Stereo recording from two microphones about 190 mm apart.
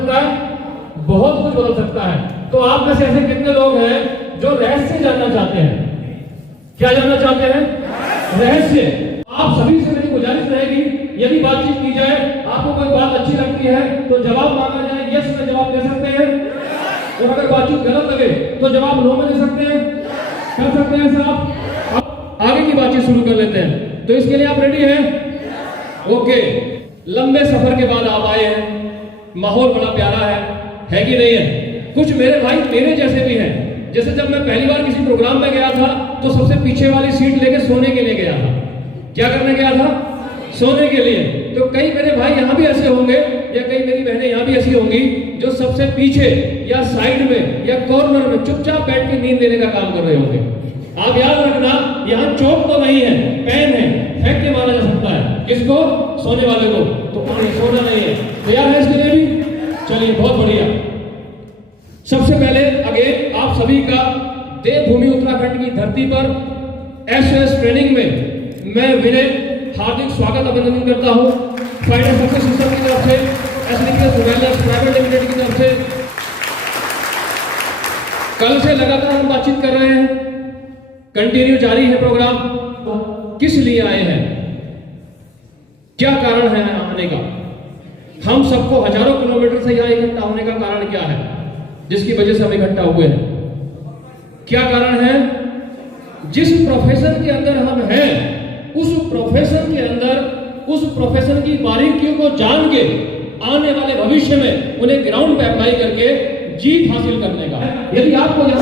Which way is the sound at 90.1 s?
65° right (ahead or behind).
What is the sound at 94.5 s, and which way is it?
A man's voice, 65° right (ahead or behind).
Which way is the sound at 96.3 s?
60° right (ahead or behind).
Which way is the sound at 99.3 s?
45° right (ahead or behind).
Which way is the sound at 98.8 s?
45° right (ahead or behind).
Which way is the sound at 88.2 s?
65° right (ahead or behind).